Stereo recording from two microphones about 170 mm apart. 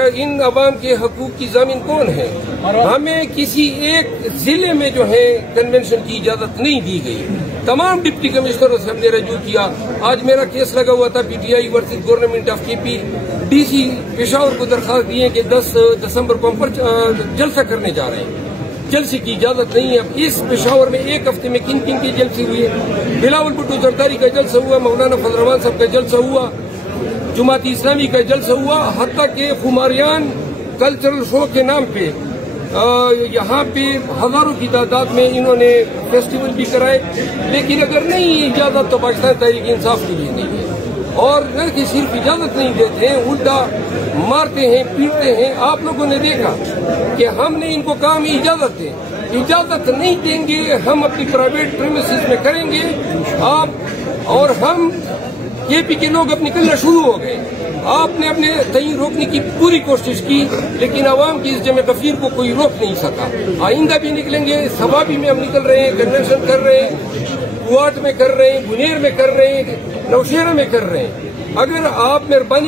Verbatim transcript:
इन अवाम के हकूक की ज़मीन कौन है? हमें किसी एक जिले में जो है कन्वेंशन की इजाजत नहीं दी गई। तमाम डिप्टी कमिश्नरों से हमने रजू किया। आज मेरा केस लगा हुआ था PTI versus government of KP. DC Peshawar को दरखास्त दिए कि दस दिसंबर को हम पर जलसा करने जा रहे हैं, जलसे की इजाजत नहीं है। अब इस पेशावर में एक हफ्ते में किन किन की जलसे हुई है? बिलावल भुट्टो जरदारी का जलसा हुआ, मौलाना फजल रहमान साहब का जलसा हुआ, जमात इस्लामी का जलसा हुआ, हत्ता के खुमारियान कल्चरल शो के नाम पे यहाँ पे हजारों की तादाद में इन्होंने फेस्टिवल भी कराए। लेकिन अगर नहीं इजाजत तो पाकिस्तान तहरीक इंसाफ के लिए नहीं है। और न कि सिर्फ इजाजत नहीं देते हैं, उल्टा मारते हैं, पीटते हैं। आप लोगों ने देखा कि हमने इनको कहा हमें इजाजत दें, इजाजत नहीं देंगे, हम अपनी प्राइवेट प्रीमिसेस में करेंगे आप। और हम केपी के लोग अब निकलना शुरू हो गए। आपने अपने तय रोकने की पूरी कोशिश की, लेकिन आवाम की इस जमे गफीर को कोई रोक नहीं सका। आइंदा भी निकलेंगे। सवाबी में हम निकल रहे हैं, कन्वेंशन कर रहे हैं, कुआट में कर रहे हैं, बुनेर में कर रहे हैं, नौशेरा में कर रहे हैं। अगर आप मेहरबानी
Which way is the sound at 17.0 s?
40° left (ahead or behind).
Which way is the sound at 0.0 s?
Centre (ahead or behind).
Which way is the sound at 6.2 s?
Centre (ahead or behind).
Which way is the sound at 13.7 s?
Centre (ahead or behind).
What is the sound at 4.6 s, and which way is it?
A man's voice, 40° left (ahead or behind).